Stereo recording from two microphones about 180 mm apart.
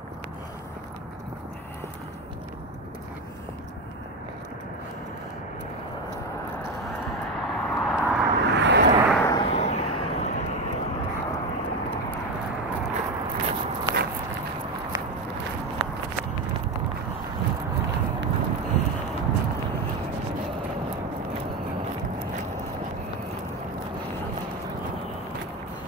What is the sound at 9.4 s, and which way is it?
Vehicle, 35° left (ahead or behind).